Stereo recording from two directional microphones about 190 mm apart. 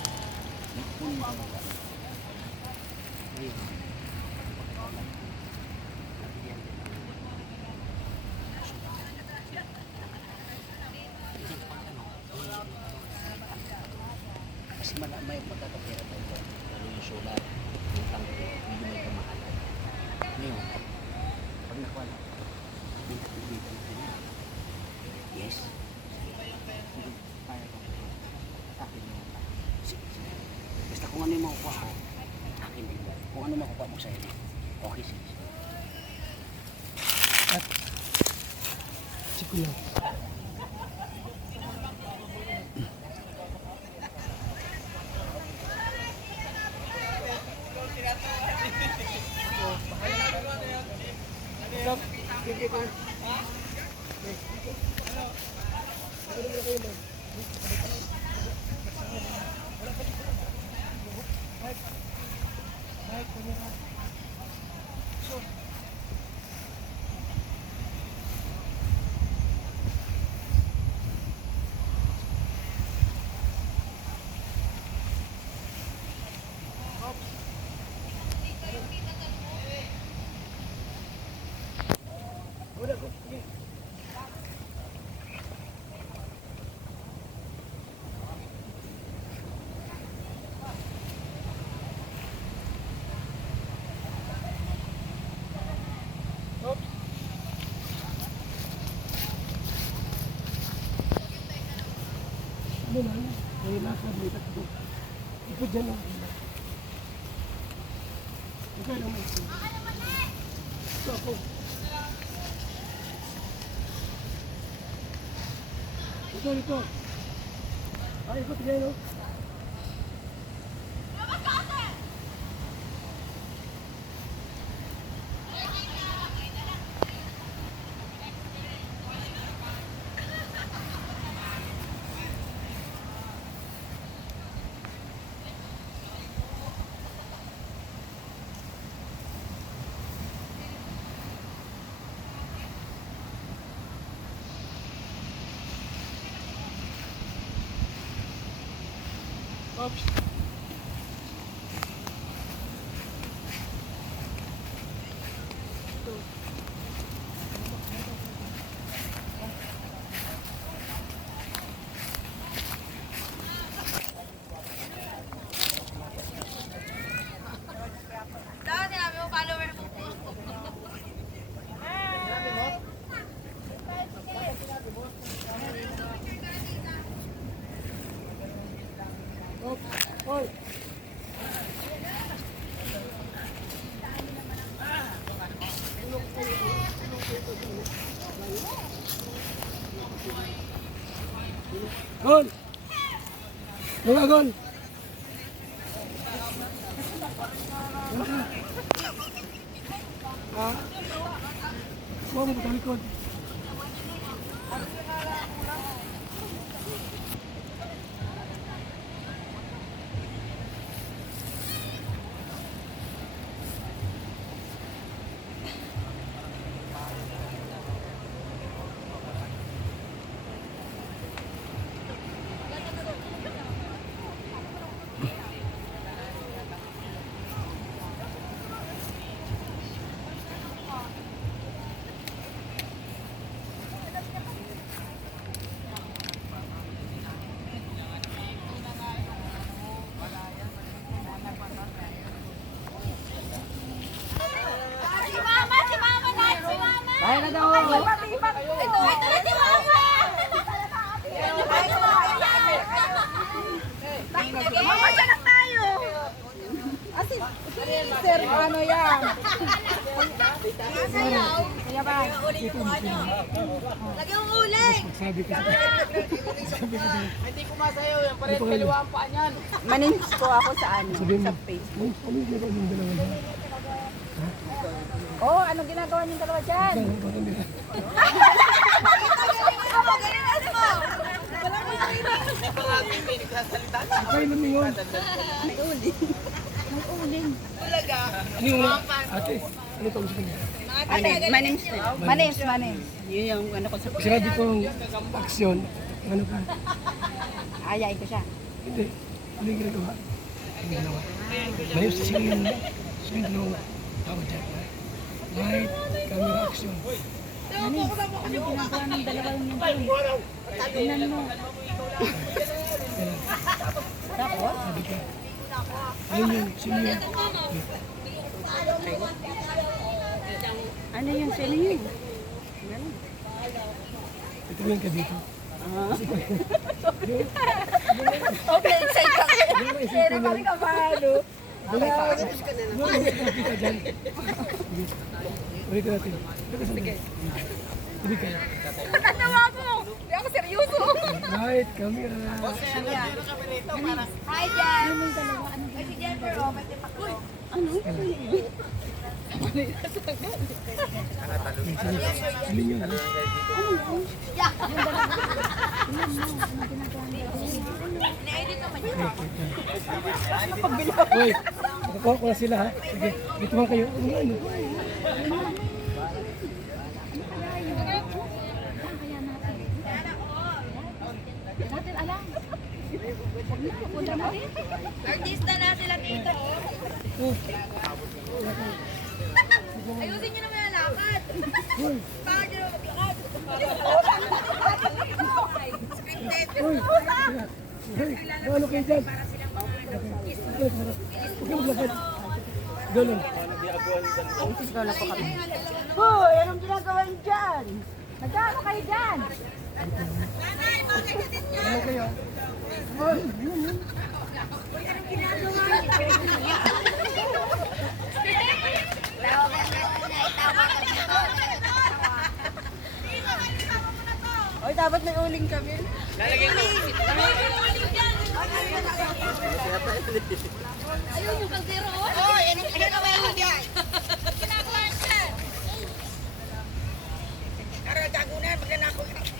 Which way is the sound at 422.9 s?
30° right (ahead or behind).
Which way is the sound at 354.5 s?
Centre (ahead or behind).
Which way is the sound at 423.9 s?
35° right (ahead or behind).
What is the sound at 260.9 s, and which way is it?
Children playing, 25° left (ahead or behind).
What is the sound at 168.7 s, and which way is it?
Vehicle, 5° right (ahead or behind).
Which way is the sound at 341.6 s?
5° right (ahead or behind).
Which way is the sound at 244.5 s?
45° left (ahead or behind).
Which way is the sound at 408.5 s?
40° left (ahead or behind).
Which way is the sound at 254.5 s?
25° right (ahead or behind).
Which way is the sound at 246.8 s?
30° right (ahead or behind).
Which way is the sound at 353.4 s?
30° right (ahead or behind).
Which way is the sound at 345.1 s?
20° right (ahead or behind).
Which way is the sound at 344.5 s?
5° right (ahead or behind).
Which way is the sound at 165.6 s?
Centre (ahead or behind).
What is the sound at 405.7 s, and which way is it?
Chatter, 55° left (ahead or behind).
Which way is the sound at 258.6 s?
10° left (ahead or behind).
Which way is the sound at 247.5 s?
10° right (ahead or behind).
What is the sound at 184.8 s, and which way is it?
Vehicle, 45° left (ahead or behind).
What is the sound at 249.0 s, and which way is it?
Chatter, 35° right (ahead or behind).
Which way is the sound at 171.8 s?
15° left (ahead or behind).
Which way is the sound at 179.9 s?
10° left (ahead or behind).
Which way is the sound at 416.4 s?
35° left (ahead or behind).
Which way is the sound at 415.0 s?
10° right (ahead or behind).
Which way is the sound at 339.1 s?
20° right (ahead or behind).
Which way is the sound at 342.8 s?
25° right (ahead or behind).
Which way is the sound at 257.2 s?
30° left (ahead or behind).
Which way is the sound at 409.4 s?
40° left (ahead or behind).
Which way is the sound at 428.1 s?
40° right (ahead or behind).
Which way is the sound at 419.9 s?
20° right (ahead or behind).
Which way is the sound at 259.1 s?
20° left (ahead or behind).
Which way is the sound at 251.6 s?
25° right (ahead or behind).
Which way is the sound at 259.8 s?
45° left (ahead or behind).